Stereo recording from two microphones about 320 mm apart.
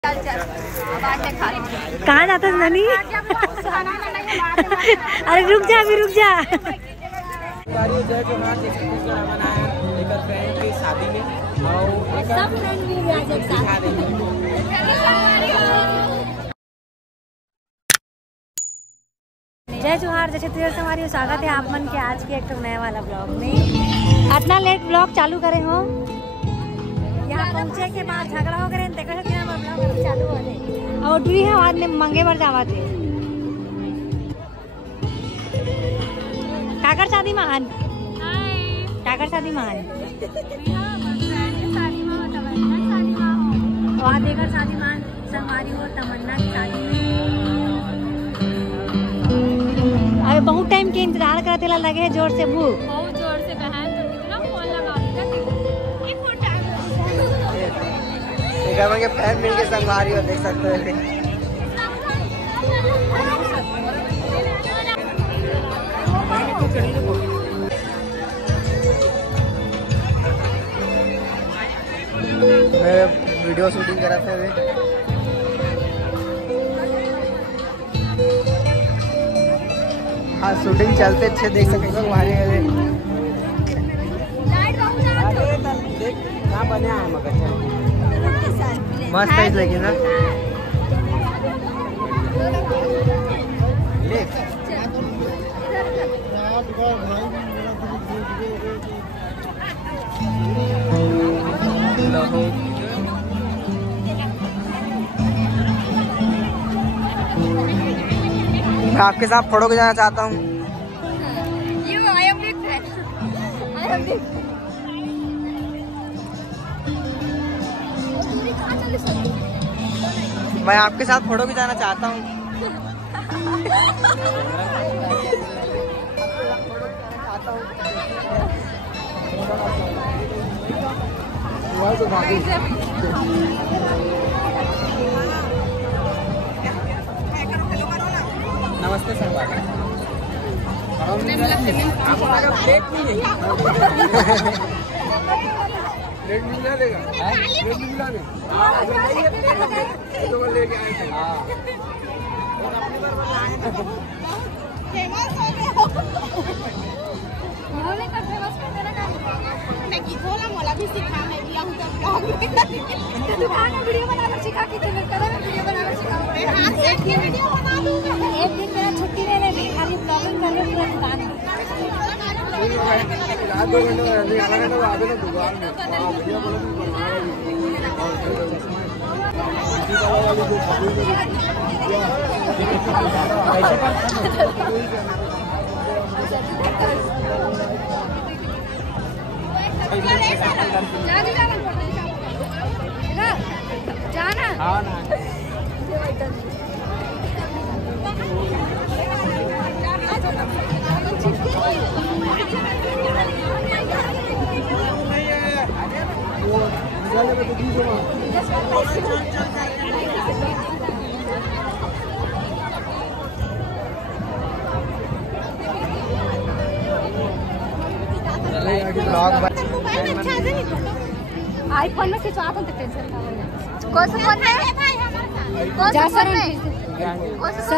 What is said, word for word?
कहाँ जाता है नानी? अरे रुक जा अभी, रुक जा। जय जोहार, जय छत्तीसगढ़ से हमारी स्वागत है आप मन के आज के एक नया वाला ब्लॉग में। इतना लेट ब्लॉग चालू करे हो, यहाँ पहुँचे के बाद झगड़ा हो गए देखो ब्लॉग चालू हो गए और डुरी है आज ने मंगे बार जावा थे काकर शादी महान काकर शादी महान वहाँ देकर शादी महान संगवारी और तमन्ना की शादी में अरे बहुत टाइम के इंतजार करते ला लगे जोर से भूख बहुत जोर से बहन तो कितना फोन लगा के फैन मिल के संगवारी हो देख सकते हैं। मैं वीडियो शूटिंग करा था हाँ शूटिंग चलते अच्छे देख सकते हैं संगवारी क्या बना है मगर मस्त है लेकिन ना मैं आपके साथ फोटो खिंचाना चाहता हूँ। मैं आपके साथ फोटो खिंचाना चाहता हूँ। नमस्ते सर प्लेट मिला देगा प्लेट मिला दे तो लेके आए थे और अपनी बार बनाए फेमस हो गए इन्होंने तो फेमस कर देना काम मैं की बोला मोला भी सिखा मैं भी आऊं तब दुकान में वीडियो बनाना सिखा के तुम्हें करो मैं वीडियो बनाना सिखाऊं मैं हाथ से की वीडियो बना दूंगा एक दिन मेरा छुट्टी ले ले खाली ब्लॉगिंग कर ले पूरा दुकान में रात दो घंटे में आधा घंटा आधे ना दुकान में वीडियो बना जाना हाँ ना आईफोन में खिंचवा तो टेंशन कौन सा फोन है कौन सा फोन है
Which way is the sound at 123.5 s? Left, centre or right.
Centre.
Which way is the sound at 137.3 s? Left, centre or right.
Left.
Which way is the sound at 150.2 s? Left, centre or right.
Left.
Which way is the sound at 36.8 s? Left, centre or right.
Centre.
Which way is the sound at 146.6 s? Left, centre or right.
Left.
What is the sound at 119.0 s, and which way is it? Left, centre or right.
Music, centre.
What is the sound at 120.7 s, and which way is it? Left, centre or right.
A man's voice, centre.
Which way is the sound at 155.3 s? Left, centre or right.
Centre.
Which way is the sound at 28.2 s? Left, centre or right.
Centre.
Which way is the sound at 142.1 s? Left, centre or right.
Centre.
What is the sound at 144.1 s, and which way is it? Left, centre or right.
A child's voice, centre.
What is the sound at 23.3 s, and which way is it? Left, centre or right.
Music, centre.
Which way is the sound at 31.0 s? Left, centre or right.
Centre.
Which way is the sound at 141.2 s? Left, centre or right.
Left.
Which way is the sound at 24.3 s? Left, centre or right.
Centre.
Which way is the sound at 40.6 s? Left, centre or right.
Centre.